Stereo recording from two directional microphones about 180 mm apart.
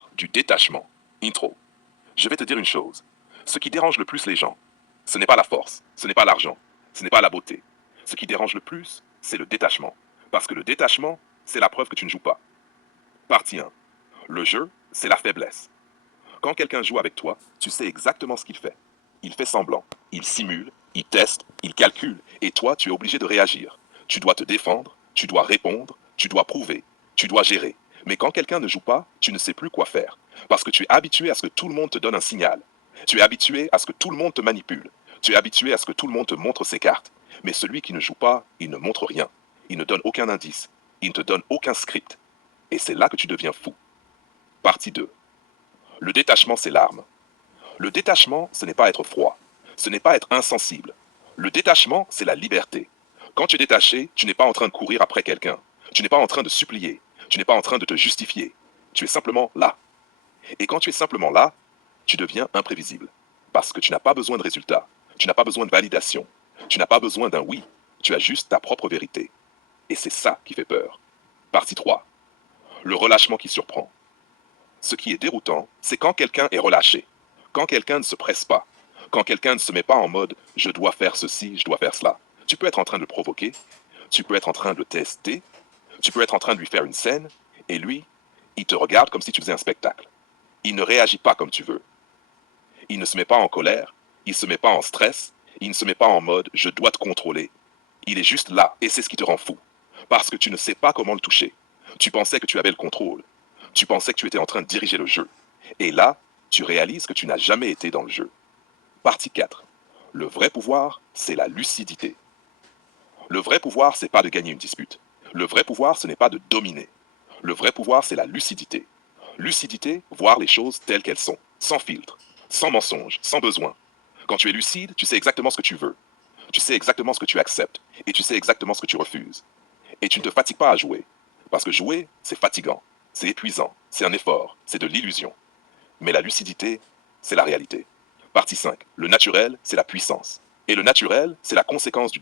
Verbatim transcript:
du détachement. Intro. Je vais te dire une chose. Ce qui dérange le plus les gens, ce n'est pas la force, ce n'est pas l'argent, ce n'est pas la beauté. Ce qui dérange le plus, c'est le détachement. Parce que le détachement, c'est la preuve que tu ne joues pas. Partie un. Le jeu, c'est la faiblesse. Quand quelqu'un joue avec toi, tu sais exactement ce qu'il fait. Il fait semblant, il simule, il teste, il calcule, et toi, tu es obligé de réagir. Tu dois te défendre, tu dois répondre, tu dois prouver, tu dois gérer. Mais quand quelqu'un ne joue pas, tu ne sais plus quoi faire. Parce que tu es habitué à ce que tout le monde te donne un signal. Tu es habitué à ce que tout le monde te manipule. Tu es habitué à ce que tout le monde te montre ses cartes. Mais celui qui ne joue pas, il ne montre rien. Il ne donne aucun indice. Il ne te donne aucun script. Et c'est là que tu deviens fou. Partie deux. Le détachement, c'est l'arme. Le détachement, ce n'est pas être froid. Ce n'est pas être insensible. Le détachement, c'est la liberté. Quand tu es détaché, tu n'es pas en train de courir après quelqu'un. Tu n'es pas en train de supplier. Tu n'es pas en train de te justifier. Tu es simplement là. Et quand tu es simplement là, tu deviens imprévisible. Parce que tu n'as pas besoin de résultats. Tu n'as pas besoin de validation. Tu n'as pas besoin d'un oui. Tu as juste ta propre vérité. Et c'est ça qui fait peur. Partie trois. Le relâchement qui surprend. Ce qui est déroutant, c'est quand quelqu'un est relâché. Quand quelqu'un ne se presse pas. Quand quelqu'un ne se met pas en mode « je dois faire ceci, je dois faire cela ». Tu peux être en train de le provoquer. Tu peux être en train de le tester. Tu peux être en train de lui faire une scène. Et lui, il te regarde comme si tu faisais un spectacle. Il ne réagit pas comme tu veux. Il ne se met pas en colère. Il ne se met pas en stress. Il ne se met pas en mode « je dois te contrôler ». Il est juste là. Et c'est ce qui te rend fou. Parce que tu ne sais pas comment le toucher. Tu pensais que tu avais le contrôle. Tu pensais que tu étais en train de diriger le jeu. Et là, tu réalises que tu n'as jamais été dans le jeu. Partie quatre. Le vrai pouvoir, c'est la lucidité. Le vrai pouvoir, c'est pas de gagner une dispute. Le vrai pouvoir, ce n'est pas de dominer. Le vrai pouvoir, c'est la lucidité. Lucidité, voir les choses telles qu'elles sont, sans filtre, sans mensonge, sans besoin. Quand tu es lucide, tu sais exactement ce que tu veux. Tu sais exactement ce que tu acceptes. Et tu sais exactement ce que tu refuses. Et tu ne te fatigues pas à jouer. Parce que jouer, c'est fatigant, c'est épuisant, c'est un effort, c'est de l'illusion. Mais la lucidité, c'est la réalité. Partie cinq. Le naturel, c'est la puissance. Et le naturel, c'est la conséquence du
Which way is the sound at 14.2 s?
45° left (ahead or behind).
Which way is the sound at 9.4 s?
45° left (ahead or behind).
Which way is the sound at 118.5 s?
55° left (ahead or behind).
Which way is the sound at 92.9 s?
55° left (ahead or behind).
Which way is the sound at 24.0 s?
55° left (ahead or behind).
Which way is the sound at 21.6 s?
50° left (ahead or behind).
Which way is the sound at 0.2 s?
45° left (ahead or behind).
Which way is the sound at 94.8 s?
55° left (ahead or behind).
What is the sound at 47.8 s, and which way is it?
Speech, 55° left (ahead or behind).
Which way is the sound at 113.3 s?
55° left (ahead or behind).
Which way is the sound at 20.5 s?
70° left (ahead or behind).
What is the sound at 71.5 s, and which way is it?
Speech, 55° left (ahead or behind).